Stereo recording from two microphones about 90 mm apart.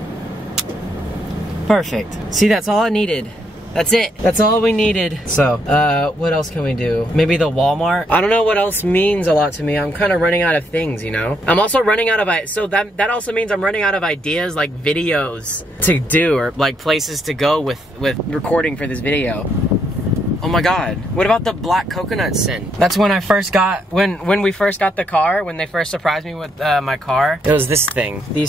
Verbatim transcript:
Perfect. See, that's all I needed. That's it. That's all we needed. So, uh, what else can we do? Maybe the Walmart? I don't know what else means a lot to me. I'm kind of running out of things, you know? I'm also running out of, so that that also means I'm running out of ideas, like videos to do, or like places to go with, with recording for this video. Oh my God, what about the black coconut scent? That's when I first got, when when we first got the car, when they first surprised me with uh, my car. It was this thing, these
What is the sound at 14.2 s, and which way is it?
Speech, 10° left (ahead or behind).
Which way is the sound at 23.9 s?
5° left (ahead or behind).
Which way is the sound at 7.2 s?
Centre (ahead or behind).